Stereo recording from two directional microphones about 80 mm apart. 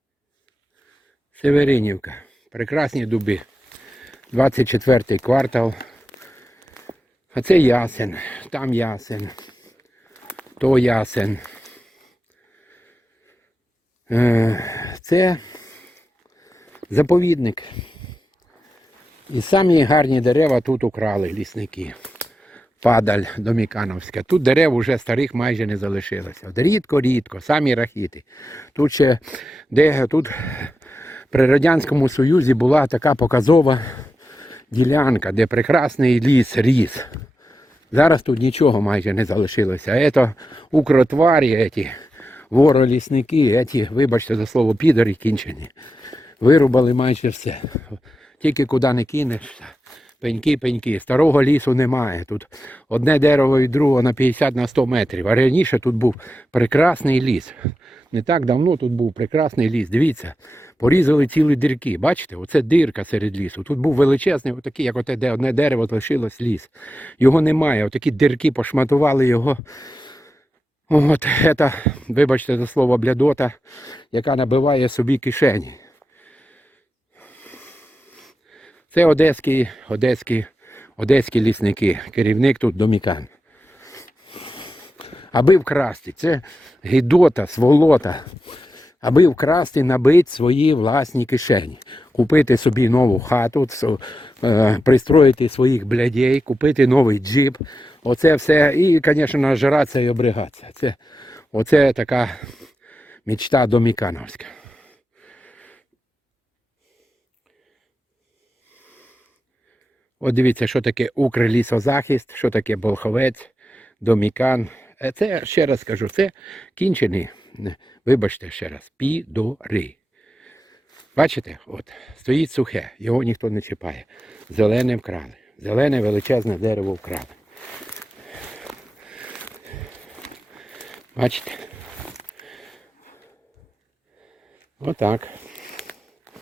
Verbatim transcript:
Северинівка. Прекрасні дуби. двадцять четвертий квартал. А це ясен. Там ясен. То ясен. Це заповідник. І самі гарні дерева тут украли лісники. Падаль домікановська. Тут дерев уже старих майже не залишилося. Рідко-рідко, самі рахіти. Тут ще, де, тут при Радянському Союзі була така показова ділянка, де прекрасний ліс ріс. Зараз тут нічого майже не залишилося. А це укротварі, ці воролісники, ці, вибачте за слово, підори кінчені. Вирубали майже все. Тільки куди не кинешся. Пеньки-пеньки. Старого лісу немає. Тут одне дерево від другого на п'ятдесят на сто метрів. А раніше тут був прекрасний ліс. Не так давно тут був прекрасний ліс. Дивіться, порізали цілі дірки. Бачите? Оце дирка серед лісу. Тут був величезний, отакий, як оте, де одне дерево залишилось ліс. Його немає. Отакі дірки пошматували його. От, це, вибачте за слово, блядота, яка набиває собі кишені. Це одеські, одеські, одеські лісники. Керівник тут Домікан. Аби вкрасти. Це гидота, сволота. Аби вкрасти, набити свої власні кишені. Купити собі нову хату, пристроїти своїх блядей, купити новий джип. Оце все. І, звісно, нажиратися і обригатися. Це, оце така мечта домікановська. От дивіться, що таке Укрлісозахист, що таке Болховець, Домікан. Це, ще раз кажу, це кінчені, вибачте ще раз, підори. Бачите, от, стоїть сухе, його ніхто не чіпає. Зелене вкрали. Зелене величезне дерево вкрали. Бачите? Отак.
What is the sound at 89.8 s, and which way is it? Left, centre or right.
Speech, left.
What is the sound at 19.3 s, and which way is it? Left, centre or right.
Speech, left.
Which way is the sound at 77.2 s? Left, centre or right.
Left.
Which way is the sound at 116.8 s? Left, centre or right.
Left.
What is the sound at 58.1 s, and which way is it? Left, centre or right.
Speech, right.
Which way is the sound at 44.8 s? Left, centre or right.
Left.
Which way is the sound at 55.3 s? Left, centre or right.
Centre.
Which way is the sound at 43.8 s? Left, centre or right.
Left.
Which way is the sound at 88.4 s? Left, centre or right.
Left.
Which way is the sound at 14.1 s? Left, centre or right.
Left.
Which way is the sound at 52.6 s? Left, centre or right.
Left.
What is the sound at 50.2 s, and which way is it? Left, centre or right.
Speech, centre.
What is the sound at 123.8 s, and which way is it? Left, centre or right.
Speech, centre.